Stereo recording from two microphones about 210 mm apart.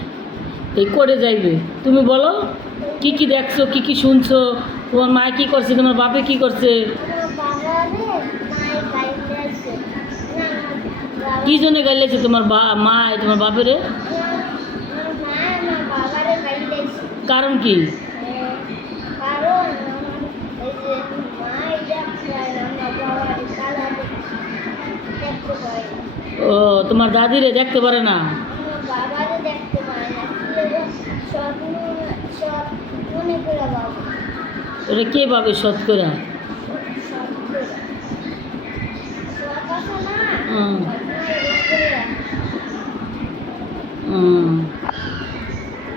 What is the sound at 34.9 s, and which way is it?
Speech, 30° right (ahead or behind).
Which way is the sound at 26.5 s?
30° right (ahead or behind).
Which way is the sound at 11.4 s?
30° right (ahead or behind).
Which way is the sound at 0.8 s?
20° right (ahead or behind).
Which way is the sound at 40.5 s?
30° right (ahead or behind).